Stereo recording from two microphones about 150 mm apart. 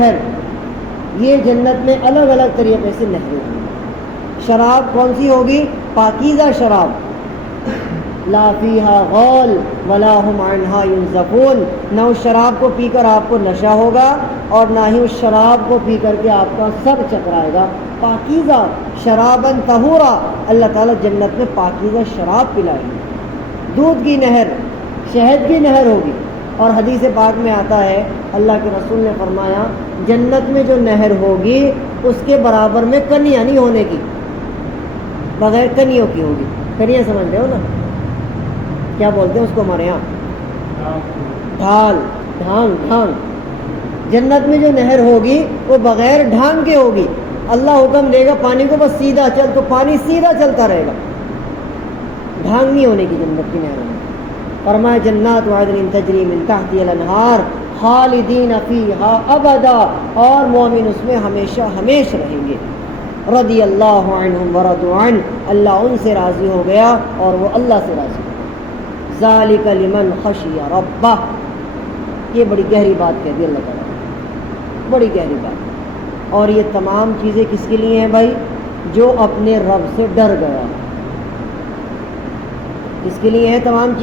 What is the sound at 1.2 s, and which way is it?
Speech, 55° left (ahead or behind).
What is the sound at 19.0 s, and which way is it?
A man's voice, 45° left (ahead or behind).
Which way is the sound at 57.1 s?
40° left (ahead or behind).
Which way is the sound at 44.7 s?
50° left (ahead or behind).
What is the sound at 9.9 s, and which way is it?
A man's voice, 50° left (ahead or behind).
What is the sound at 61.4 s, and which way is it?
A man's voice, 40° left (ahead or behind).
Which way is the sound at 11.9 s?
45° left (ahead or behind).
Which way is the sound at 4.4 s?
45° left (ahead or behind).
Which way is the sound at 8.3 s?
55° left (ahead or behind).